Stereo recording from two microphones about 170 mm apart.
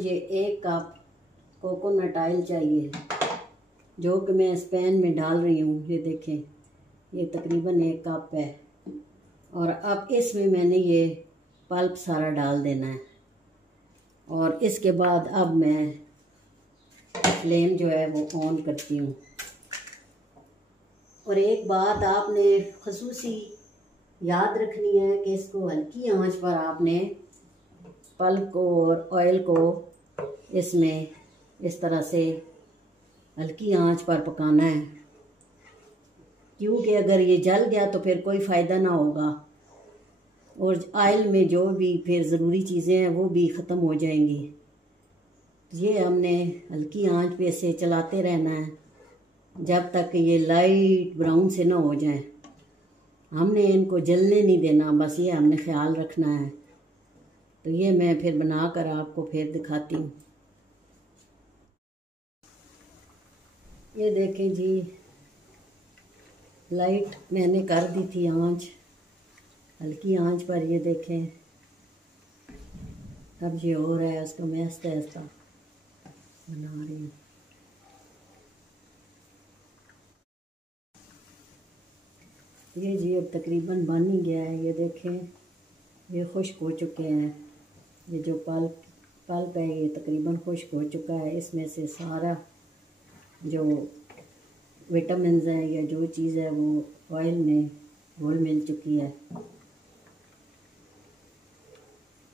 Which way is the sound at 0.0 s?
40° right (ahead or behind).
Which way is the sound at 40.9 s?
50° right (ahead or behind).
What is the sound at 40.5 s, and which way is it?
A man's voice, 45° right (ahead or behind).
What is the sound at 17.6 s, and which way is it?
Speech, 45° right (ahead or behind).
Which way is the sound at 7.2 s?
40° right (ahead or behind).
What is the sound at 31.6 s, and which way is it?
Speech, 40° right (ahead or behind).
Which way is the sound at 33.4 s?
40° right (ahead or behind).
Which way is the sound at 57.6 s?
50° right (ahead or behind).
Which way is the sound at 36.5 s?
45° right (ahead or behind).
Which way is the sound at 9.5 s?
40° right (ahead or behind).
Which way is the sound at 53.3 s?
50° right (ahead or behind).